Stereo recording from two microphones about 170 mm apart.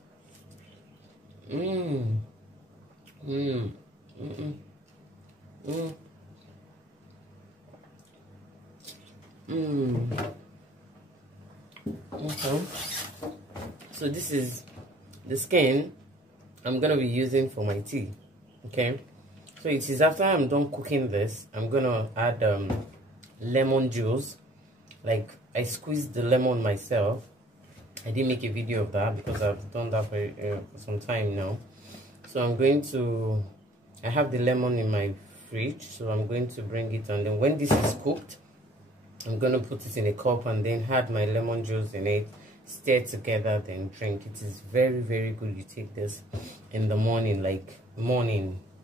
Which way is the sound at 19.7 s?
45° right (ahead or behind).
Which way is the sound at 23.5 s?
45° right (ahead or behind).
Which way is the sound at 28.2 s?
45° right (ahead or behind).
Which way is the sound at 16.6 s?
45° right (ahead or behind).